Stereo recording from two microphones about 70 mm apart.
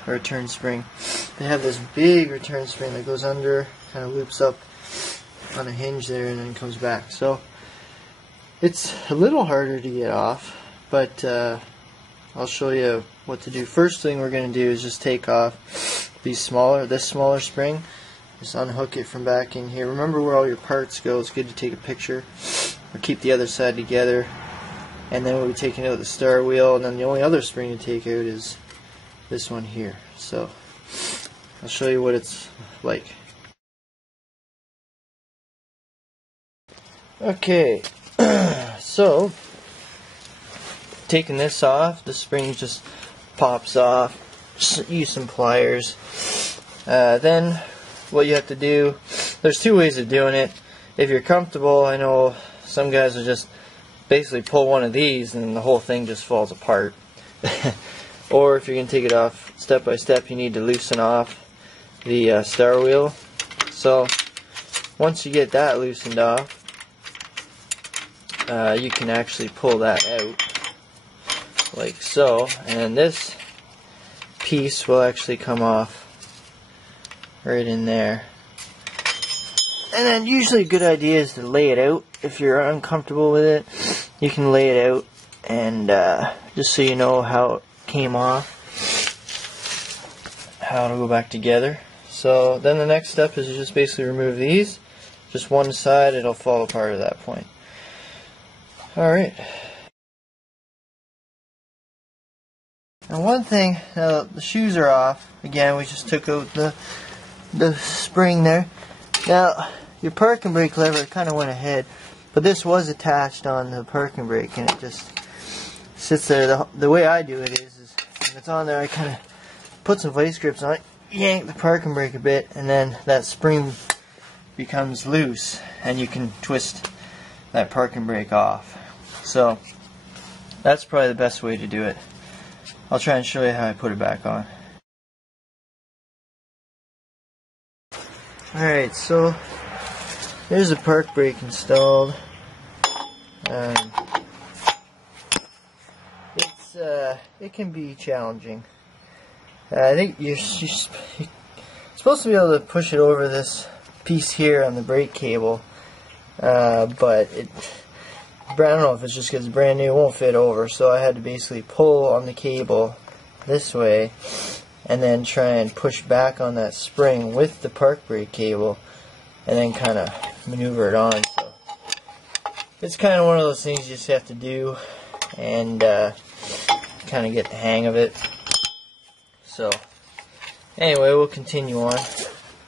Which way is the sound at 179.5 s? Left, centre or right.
Centre.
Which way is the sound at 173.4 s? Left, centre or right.
Centre.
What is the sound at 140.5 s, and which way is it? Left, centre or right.
Speech, centre.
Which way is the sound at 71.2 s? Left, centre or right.
Centre.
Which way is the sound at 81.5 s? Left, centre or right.
Right.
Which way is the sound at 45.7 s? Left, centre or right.
Centre.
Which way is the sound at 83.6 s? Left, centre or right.
Centre.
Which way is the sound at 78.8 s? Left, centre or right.
Centre.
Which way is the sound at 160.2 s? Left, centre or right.
Centre.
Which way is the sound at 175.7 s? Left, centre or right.
Centre.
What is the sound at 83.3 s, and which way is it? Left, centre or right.
Speech, right.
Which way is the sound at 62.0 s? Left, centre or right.
Centre.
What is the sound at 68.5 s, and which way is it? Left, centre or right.
Mechanisms, centre.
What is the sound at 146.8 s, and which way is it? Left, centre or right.
Speech, centre.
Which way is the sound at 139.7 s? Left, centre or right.
Centre.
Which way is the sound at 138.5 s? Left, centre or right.
Centre.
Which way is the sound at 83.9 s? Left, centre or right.
Centre.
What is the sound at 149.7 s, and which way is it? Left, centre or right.
Speech, centre.